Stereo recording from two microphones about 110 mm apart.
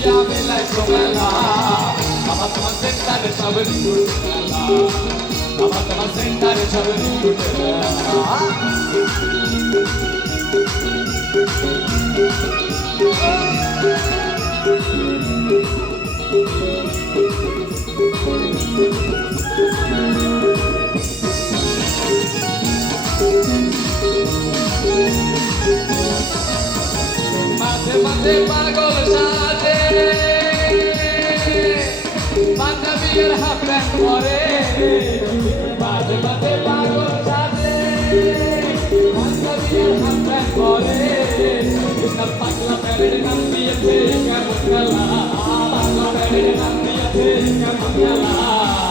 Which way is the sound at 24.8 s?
40° left (ahead or behind).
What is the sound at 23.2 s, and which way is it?
Music, 40° left (ahead or behind).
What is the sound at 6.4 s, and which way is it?
Music, 35° left (ahead or behind).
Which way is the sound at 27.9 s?
40° left (ahead or behind).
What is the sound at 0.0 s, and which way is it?
Music, 35° left (ahead or behind).